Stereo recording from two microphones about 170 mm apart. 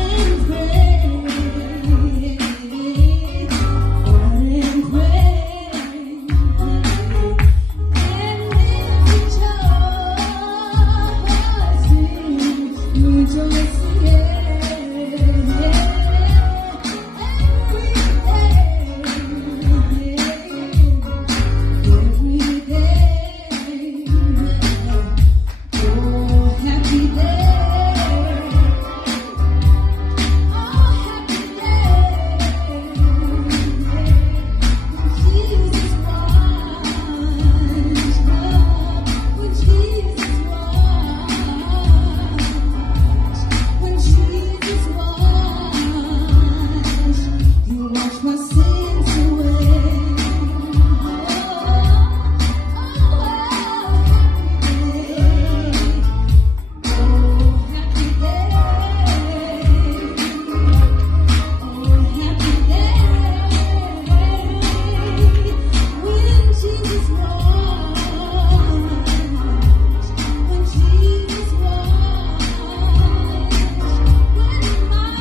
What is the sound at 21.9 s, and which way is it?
Music, 20° right (ahead or behind).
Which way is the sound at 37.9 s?
20° right (ahead or behind).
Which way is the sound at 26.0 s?
20° right (ahead or behind).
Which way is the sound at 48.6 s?
20° right (ahead or behind).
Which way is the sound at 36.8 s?
20° right (ahead or behind).